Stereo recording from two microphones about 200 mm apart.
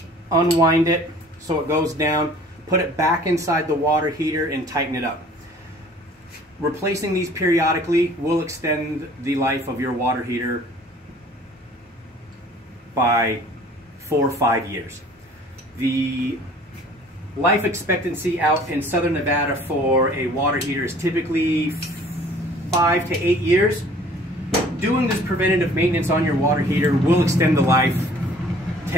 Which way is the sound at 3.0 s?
15° right (ahead or behind).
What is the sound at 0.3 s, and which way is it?
Speech, 20° right (ahead or behind).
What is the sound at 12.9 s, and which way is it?
Speech, 15° right (ahead or behind).